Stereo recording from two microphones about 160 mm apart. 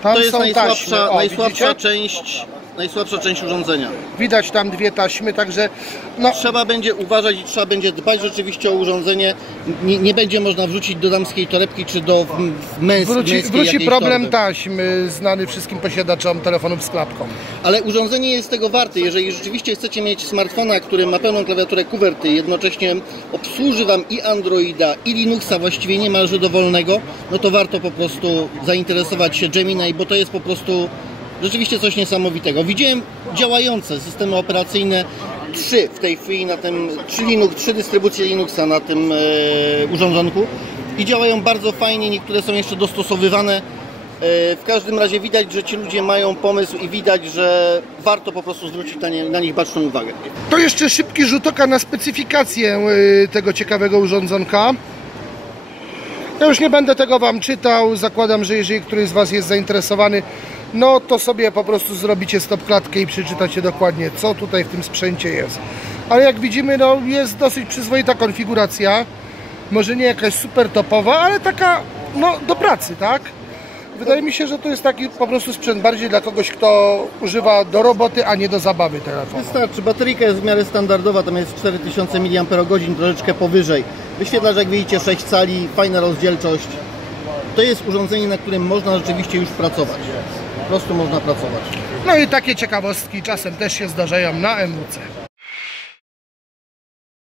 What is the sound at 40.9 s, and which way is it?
A man's voice, 55° right (ahead or behind).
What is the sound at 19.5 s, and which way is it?
A man's voice, 75° right (ahead or behind).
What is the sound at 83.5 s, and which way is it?
Speech, 50° left (ahead or behind).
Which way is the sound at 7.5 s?
55° right (ahead or behind).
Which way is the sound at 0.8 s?
45° right (ahead or behind).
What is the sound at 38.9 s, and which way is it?
Mantra, 60° right (ahead or behind).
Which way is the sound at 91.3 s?
Centre (ahead or behind).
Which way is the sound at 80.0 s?
50° left (ahead or behind).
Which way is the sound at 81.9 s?
Centre (ahead or behind).